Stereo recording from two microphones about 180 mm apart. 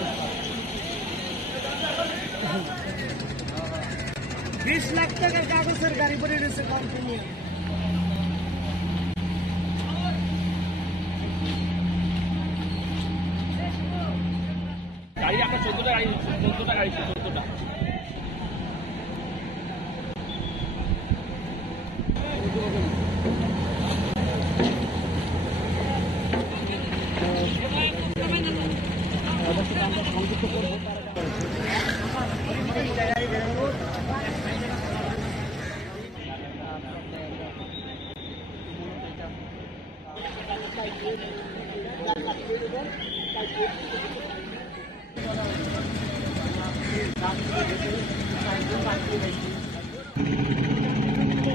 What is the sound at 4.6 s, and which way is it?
Speech, 55° right (ahead or behind).